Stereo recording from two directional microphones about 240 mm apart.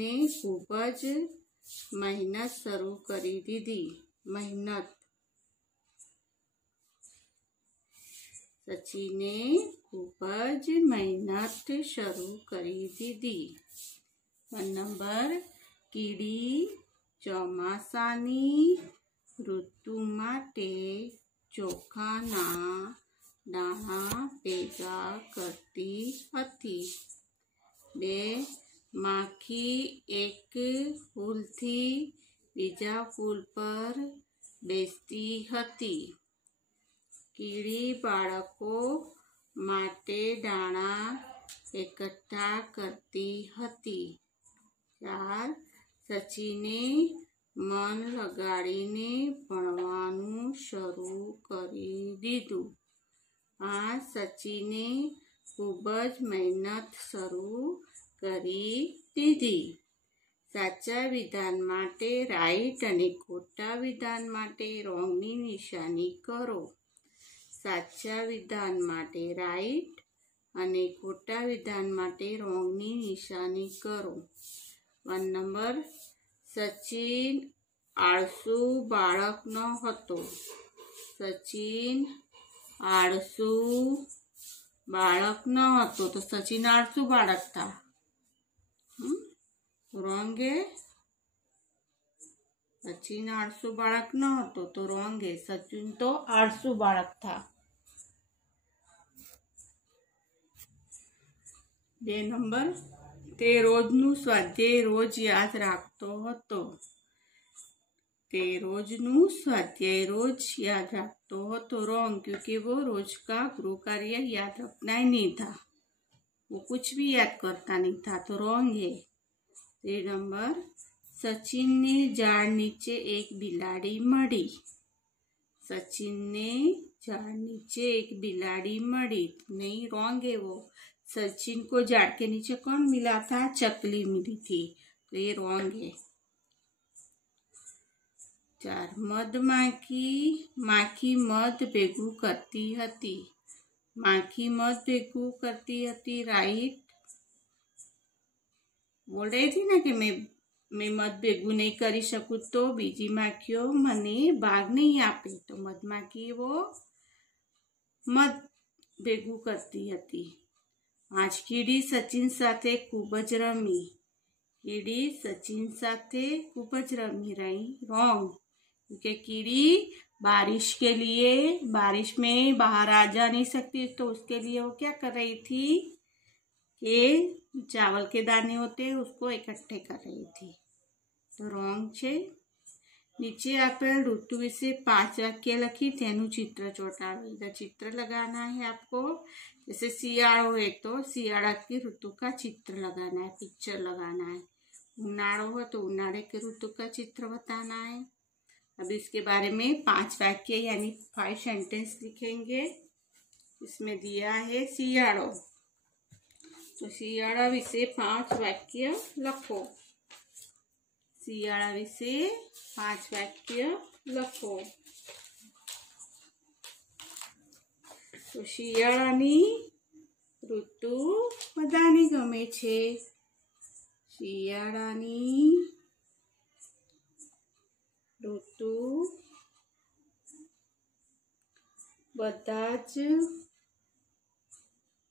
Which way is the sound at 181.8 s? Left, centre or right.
Left.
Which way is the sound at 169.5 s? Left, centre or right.
Left.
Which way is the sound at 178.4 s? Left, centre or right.
Left.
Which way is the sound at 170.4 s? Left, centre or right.
Centre.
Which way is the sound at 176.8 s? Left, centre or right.
Left.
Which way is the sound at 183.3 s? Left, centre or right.
Centre.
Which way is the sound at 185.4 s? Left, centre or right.
Left.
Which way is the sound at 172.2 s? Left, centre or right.
Left.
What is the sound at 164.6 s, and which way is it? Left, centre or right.
A woman's voice, left.